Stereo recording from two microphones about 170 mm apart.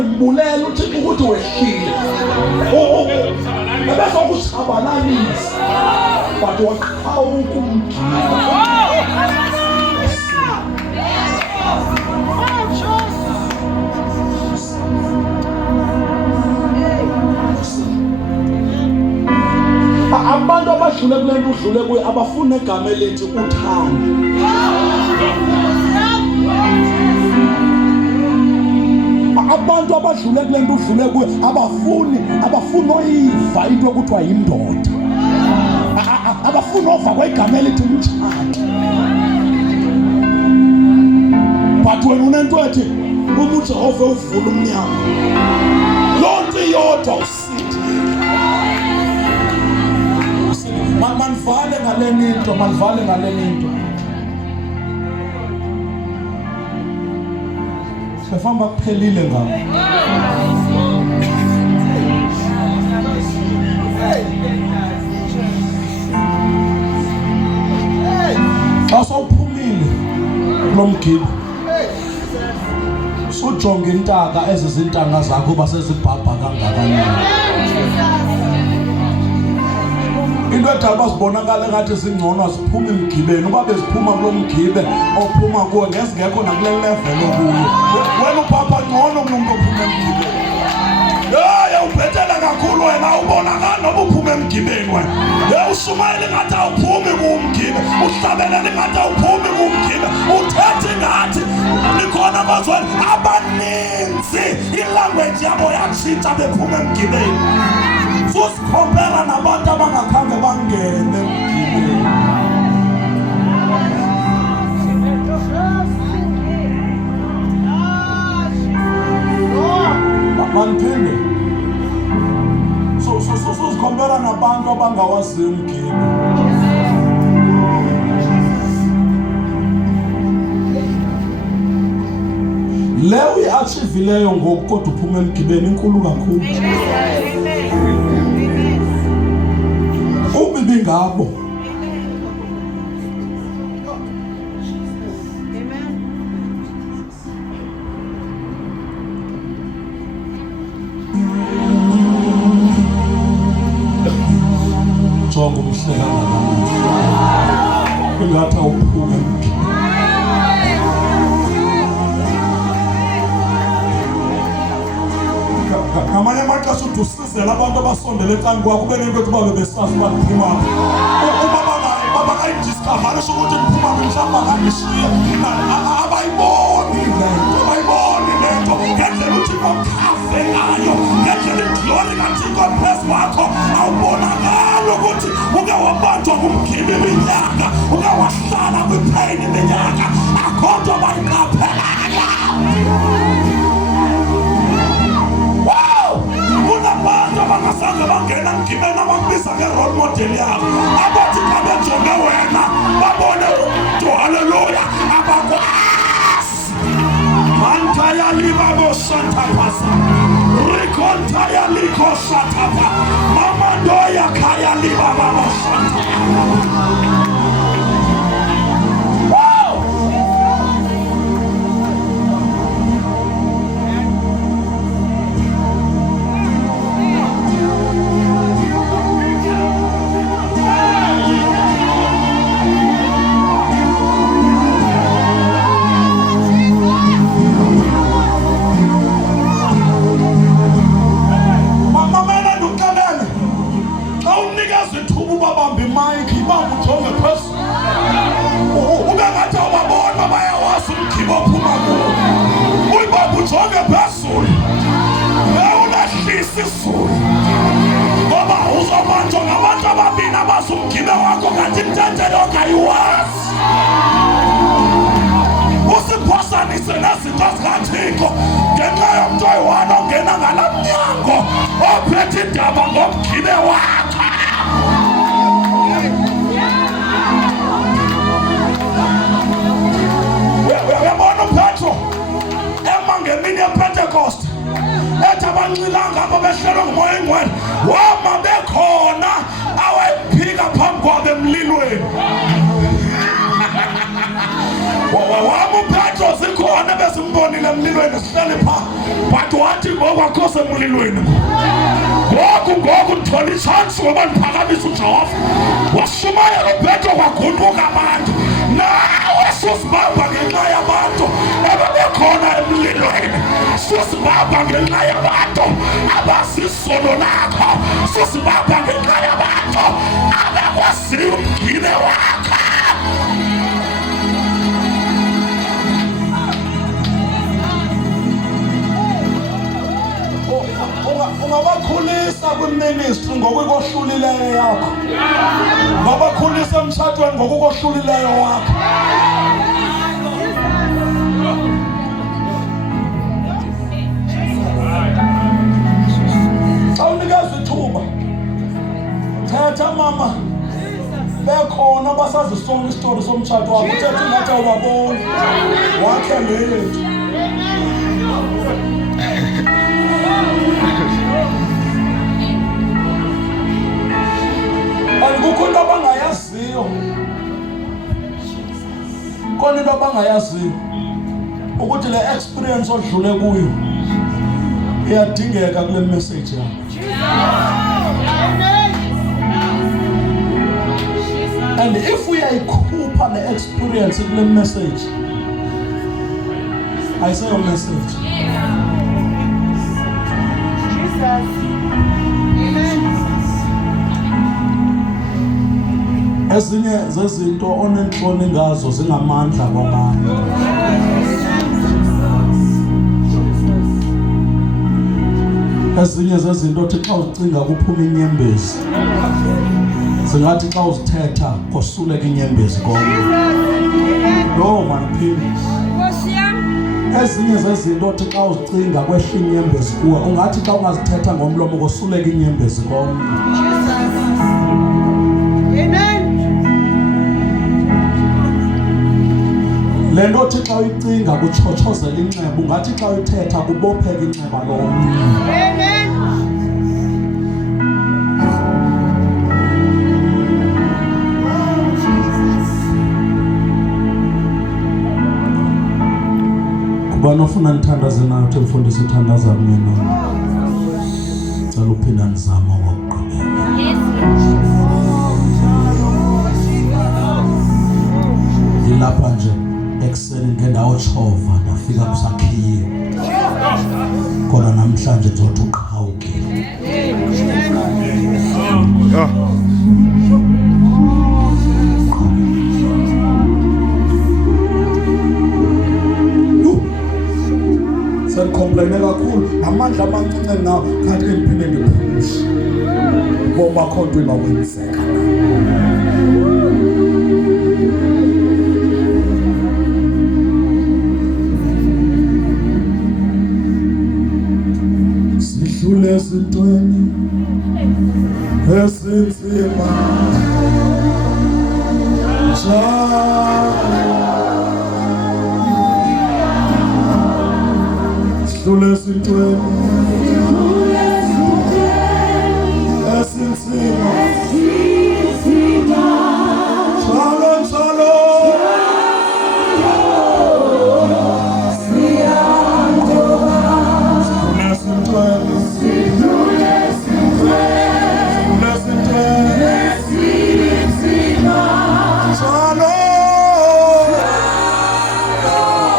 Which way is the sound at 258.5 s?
60° right (ahead or behind).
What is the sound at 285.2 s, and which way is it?
Music, 60° right (ahead or behind).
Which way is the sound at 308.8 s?
65° right (ahead or behind).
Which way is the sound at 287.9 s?
65° right (ahead or behind).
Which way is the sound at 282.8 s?
60° right (ahead or behind).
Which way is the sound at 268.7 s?
70° right (ahead or behind).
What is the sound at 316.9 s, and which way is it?
Music, 70° right (ahead or behind).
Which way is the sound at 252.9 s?
65° right (ahead or behind).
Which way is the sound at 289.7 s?
65° right (ahead or behind).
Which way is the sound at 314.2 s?
65° right (ahead or behind).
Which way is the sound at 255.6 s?
65° right (ahead or behind).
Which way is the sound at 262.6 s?
60° right (ahead or behind).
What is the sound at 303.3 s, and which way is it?
Speech, 60° right (ahead or behind).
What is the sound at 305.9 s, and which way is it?
Speech, 60° right (ahead or behind).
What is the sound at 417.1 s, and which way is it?
Speech, 45° right (ahead or behind).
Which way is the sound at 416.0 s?
70° left (ahead or behind).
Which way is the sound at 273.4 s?
65° right (ahead or behind).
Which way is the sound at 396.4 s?
45° right (ahead or behind).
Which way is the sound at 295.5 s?
65° right (ahead or behind).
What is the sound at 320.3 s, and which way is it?
Music, 70° right (ahead or behind).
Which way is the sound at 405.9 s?
45° right (ahead or behind).